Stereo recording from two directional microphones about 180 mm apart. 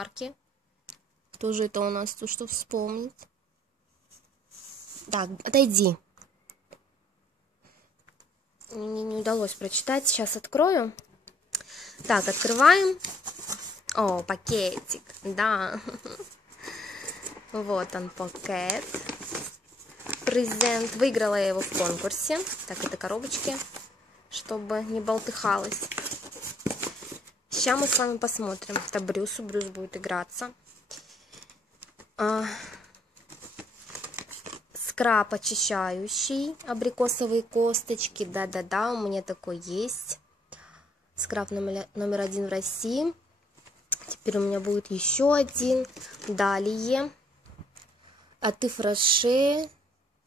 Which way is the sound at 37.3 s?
40° right (ahead or behind).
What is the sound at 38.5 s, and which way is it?
Speech, centre (ahead or behind).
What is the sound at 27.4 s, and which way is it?
Shuffling cards, 5° left (ahead or behind).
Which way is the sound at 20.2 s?
5° left (ahead or behind).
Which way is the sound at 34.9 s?
5° left (ahead or behind).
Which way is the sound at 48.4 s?
25° right (ahead or behind).